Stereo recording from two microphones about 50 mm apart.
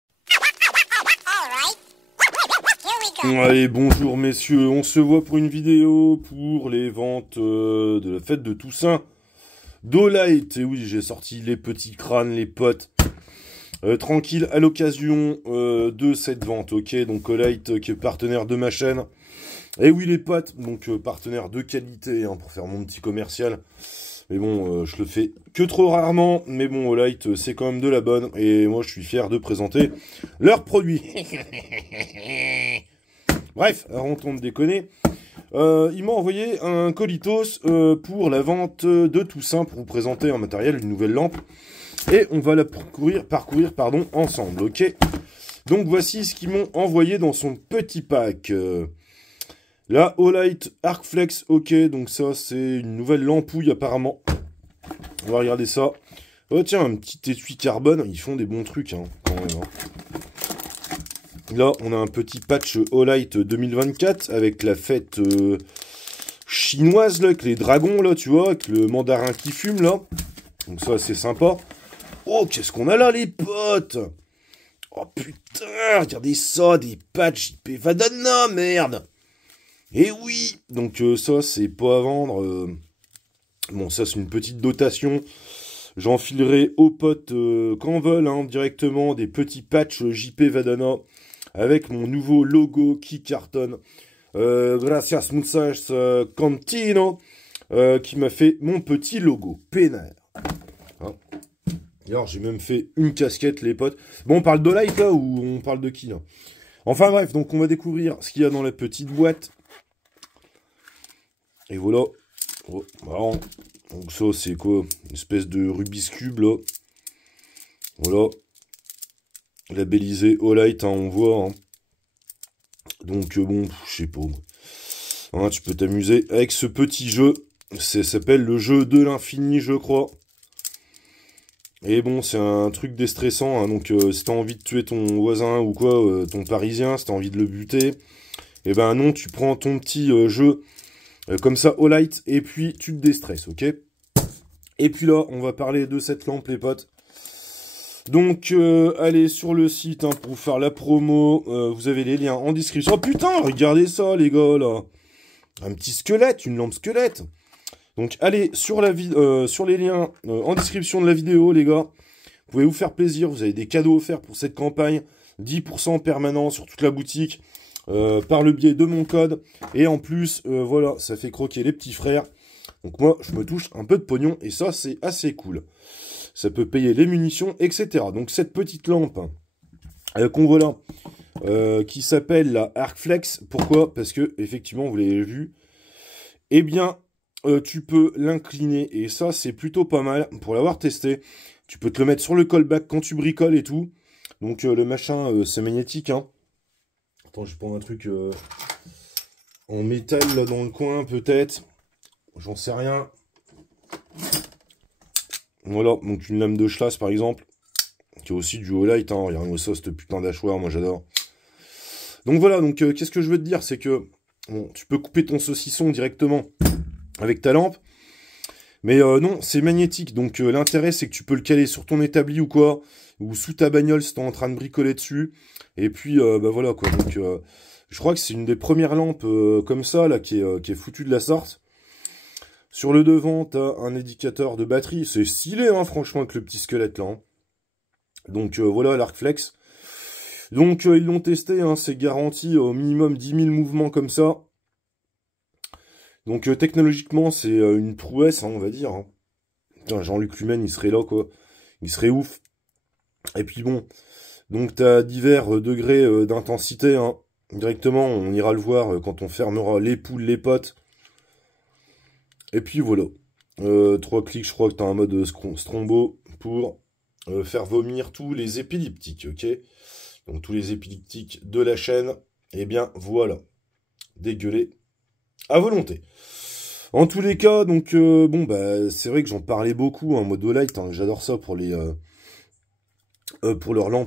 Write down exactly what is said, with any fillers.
Allez, bonjour messieurs, on se voit pour une vidéo pour les ventes euh, de la fête de Toussaint d'Olight. Et oui, j'ai sorti les petits crânes, les potes, euh, tranquille à l'occasion euh, de cette vente, ok. Donc Olight euh, qui est partenaire de ma chaîne. Et oui les potes, donc euh, partenaire de qualité hein, pour faire mon petit commercial. Mais bon, euh, je le fais que trop rarement. Mais bon, Olight, euh, c'est quand même de la bonne. Et moi, je suis fier de présenter leurs produits. Bref, arrêtons de déconner. Euh, il m'a envoyé un colitos euh, pour la vente de Toussaint pour vous présenter un matériel, une nouvelle lampe. Et on va la parcourir, parcourir pardon, ensemble, ok. Donc voici ce qu'ils m'ont envoyé dans son petit pack. Euh, la Olight Arcflex, ok. Donc ça, c'est une nouvelle lampouille apparemment. On va regarder ça. Oh tiens, un petit étui carbone. Ils font des bons trucs, hein, quand même, hein. Là, on a un petit patch Olight deux mille vingt-quatre avec la fête euh, chinoise, là, avec les dragons, là, tu vois, avec le mandarin qui fume, là. Donc ça, c'est sympa. Oh, qu'est-ce qu'on a là, les potes? Oh, putain, regardez ça, des patchs J P Vadana, merde. Et oui, donc euh, ça, c'est pas à vendre. Euh... Bon, ça, c'est une petite dotation. J'enfilerai aux potes euh, qu'en veulent, hein, directement, des petits patchs J P Vadana. Avec mon nouveau logo qui cartonne. Euh, gracias muchas uh, Cantino. Euh, qui m'a fait mon petit logo. Pénère. Hein. Alors j'ai même fait une casquette les potes. Bon on parle d'Olight là ou on parle de qui là? Enfin bref, donc on va découvrir ce qu'il y a dans la petite boîte. Et voilà. Oh, marrant. Donc ça c'est quoi? Une espèce de Rubik's Cube là. Voilà. Labellisé Olight, hein, on voit. Hein. Donc euh, bon, je sais pas. Hein, tu peux t'amuser avec ce petit jeu. Ça s'appelle le jeu de l'infini, je crois. Et bon, c'est un truc déstressant. Hein, donc euh, si t'as envie de tuer ton voisin ou quoi, euh, ton parisien, si t'as envie de le buter, et ben non, tu prends ton petit euh, jeu euh, comme ça, Olight, et puis tu te déstresses, ok? Et puis là, on va parler de cette lampe, les potes. Donc, euh, allez sur le site hein, pour faire la promo. Euh, vous avez les liens en description. Oh putain, regardez ça, les gars, là. Un petit squelette, une lampe squelette. Donc, allez sur, la euh, sur les liens euh, en description de la vidéo, les gars. Vous pouvez vous faire plaisir. Vous avez des cadeaux offerts pour cette campagne. dix pour cent permanent sur toute la boutique euh, par le biais de mon code. Et en plus, euh, voilà, ça fait croquer les petits frères. Donc, moi, je me touche un peu de pognon. Et ça, c'est assez cool. Ça peut payer les munitions, et cetera. Donc cette petite lampe euh, qu'on voit là, euh, qui s'appelle la Arcflex. Pourquoi? Parce que, effectivement, vous l'avez vu, eh bien, euh, tu peux l'incliner. Et ça, c'est plutôt pas mal pour l'avoir testé. Tu peux te le mettre sur le callback quand tu bricoles et tout. Donc euh, le machin, euh, c'est magnétique. Hein. Attends, je prends un truc euh, en métal là dans le coin, peut-être. J'en sais rien. Voilà, donc une lame de chlasse par exemple, qui est aussi du Olight, hein. Regardez-moi ça, cette putain d'hachoir, moi j'adore. Donc voilà, donc euh, qu'est-ce que je veux te dire, c'est que bon, tu peux couper ton saucisson directement avec ta lampe, mais euh, non, c'est magnétique, donc euh, l'intérêt c'est que tu peux le caler sur ton établi ou quoi, ou sous ta bagnole si t'es en train de bricoler dessus, et puis euh, bah voilà quoi, donc euh, je crois que c'est une des premières lampes euh, comme ça, là, qui est, euh, qui est foutue de la sorte. Sur le devant, tu as un indicateur de batterie. C'est stylé, hein, franchement, avec le petit squelette là. Hein. Donc euh, voilà l'Arcflex. Donc euh, ils l'ont testé, hein, c'est garanti au minimum dix mille mouvements comme ça. Donc euh, technologiquement, c'est euh, une prouesse, hein, on va dire. Hein. Putain, Jean-Luc Lumen, il serait là, quoi. Il serait ouf. Et puis bon, donc tu as divers euh, degrés euh, d'intensité. Hein. Directement, on ira le voir euh, quand on fermera les poules, les potes. Et puis voilà, euh, trois clics, je crois que tu as un mode strombo pour euh, faire vomir tous les épileptiques, ok? Donc tous les épileptiques de la chaîne, et eh bien voilà, dégueuler à volonté. En tous les cas, donc euh, bon bah c'est vrai que j'en parlais beaucoup en mode Olight, hein, j'adore ça pour les euh, euh, pour leurs lampes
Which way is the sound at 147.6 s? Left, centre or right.
Left.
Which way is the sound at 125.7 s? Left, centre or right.
Centre.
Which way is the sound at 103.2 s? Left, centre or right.
Centre.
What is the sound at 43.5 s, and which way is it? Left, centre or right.
Speech, left.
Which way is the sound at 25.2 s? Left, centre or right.
Centre.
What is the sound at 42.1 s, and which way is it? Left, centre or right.
Speech, right.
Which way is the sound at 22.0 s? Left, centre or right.
Left.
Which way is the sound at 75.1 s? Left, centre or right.
Centre.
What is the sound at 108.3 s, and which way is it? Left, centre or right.
Speech, centre.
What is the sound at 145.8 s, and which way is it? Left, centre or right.
Speech, left.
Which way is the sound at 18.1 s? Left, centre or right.
Centre.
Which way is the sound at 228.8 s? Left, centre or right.
Right.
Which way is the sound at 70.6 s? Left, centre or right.
Left.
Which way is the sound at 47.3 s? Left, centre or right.
Centre.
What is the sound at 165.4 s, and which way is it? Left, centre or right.
Speech, centre.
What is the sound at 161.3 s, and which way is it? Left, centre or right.
Speech, right.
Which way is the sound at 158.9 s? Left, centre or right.
Centre.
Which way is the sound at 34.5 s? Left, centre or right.
Left.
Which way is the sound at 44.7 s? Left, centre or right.
Left.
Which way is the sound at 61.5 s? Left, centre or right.
Centre.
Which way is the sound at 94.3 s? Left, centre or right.
Left.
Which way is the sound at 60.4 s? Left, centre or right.
Left.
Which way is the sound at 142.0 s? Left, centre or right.
Left.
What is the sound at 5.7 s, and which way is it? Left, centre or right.
Mantra, left.